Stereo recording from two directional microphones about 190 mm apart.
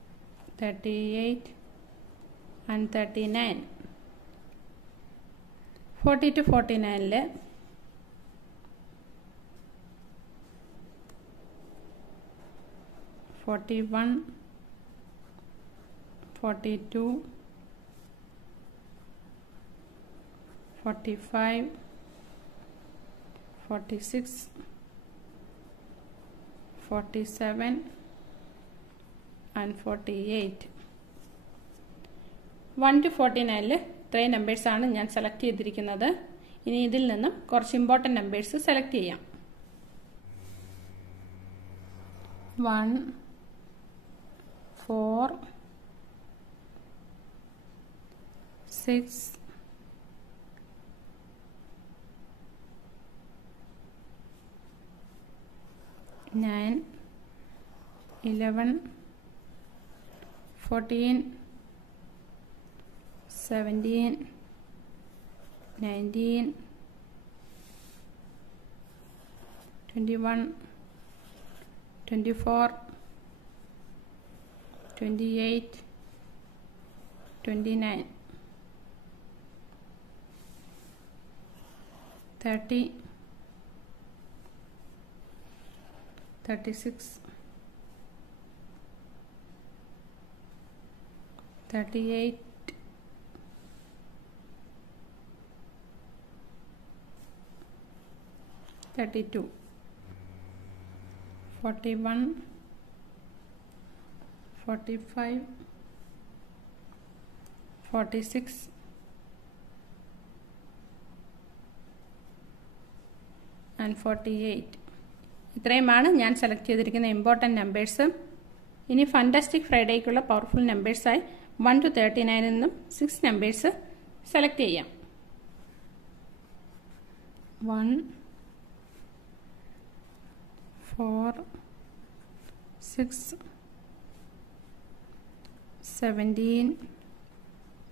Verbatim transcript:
thirty-eight and thirty-nine. forty to forty-nine le forty-one, forty-two, forty-five, forty-six, forty-seven and forty-eight. one to forty-nine le ഇത്രയും numbers ആണ് ഞാൻ select ചെയ്തിരിക്കുന്നത്. ഇനി ഇതിൽ നിന്നും കുറച്ച് ഇമ്പോർട്ടന്റ് നമ്പേഴ്സ് സെലക്ട് ചെയ്യാം. one, four, six, nine, eleven, fourteen, seventeen, nineteen, twenty-one, twenty-four, twenty-eight, twenty-nine, thirty, thirty-six, thirty-eight, thirty-two, forty-one, forty-five, forty-six, and forty-eight. ഇത്രയുമാണ് ഞാൻ സെലക്ട് ചെയ്തിരിക്കുന്ന ഇമ്പോർട്ടൻറ്റ് നമ്പേഴ്സ്. ഇനി fantastic ഫ്രൈഡേക്കുള്ള powerful നമ്പേഴ്സായി one two thirty നയനിൽ നിന്നും six numbers select ചെയ്യാം. One, four, six, seventeen,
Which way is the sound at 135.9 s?
55° right (ahead or behind).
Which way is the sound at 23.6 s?
45° right (ahead or behind).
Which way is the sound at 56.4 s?
55° right (ahead or behind).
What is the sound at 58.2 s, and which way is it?
A woman's voice, 50° right (ahead or behind).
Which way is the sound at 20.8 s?
45° right (ahead or behind).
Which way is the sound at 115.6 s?
45° right (ahead or behind).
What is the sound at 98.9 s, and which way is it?
A woman's voice, 50° right (ahead or behind).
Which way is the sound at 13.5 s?
45° right (ahead or behind).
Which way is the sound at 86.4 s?
60° right (ahead or behind).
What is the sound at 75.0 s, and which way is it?
Speech, 55° right (ahead or behind).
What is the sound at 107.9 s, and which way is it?
A woman's voice, 45° right (ahead or behind).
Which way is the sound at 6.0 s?
45° right (ahead or behind).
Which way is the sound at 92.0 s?
55° right (ahead or behind).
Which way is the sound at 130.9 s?
55° right (ahead or behind).